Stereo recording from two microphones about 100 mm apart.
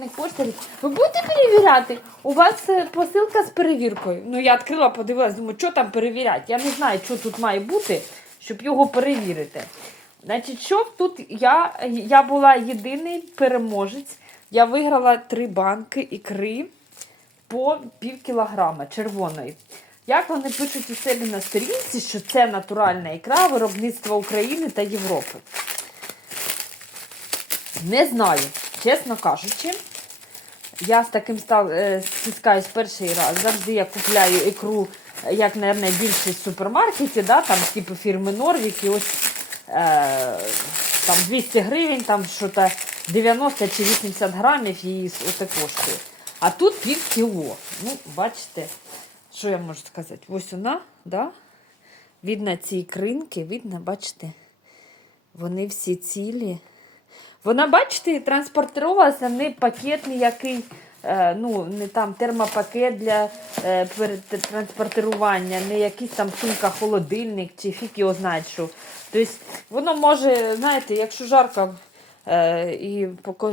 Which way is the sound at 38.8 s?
15° left (ahead or behind).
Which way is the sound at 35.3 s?
35° left (ahead or behind).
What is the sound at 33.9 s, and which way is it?
Speech, 15° left (ahead or behind).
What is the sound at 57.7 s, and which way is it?
Speech, 75° left (ahead or behind).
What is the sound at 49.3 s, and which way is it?
Speech, 65° left (ahead or behind).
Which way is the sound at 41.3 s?
45° left (ahead or behind).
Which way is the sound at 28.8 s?
45° left (ahead or behind).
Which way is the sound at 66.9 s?
25° left (ahead or behind).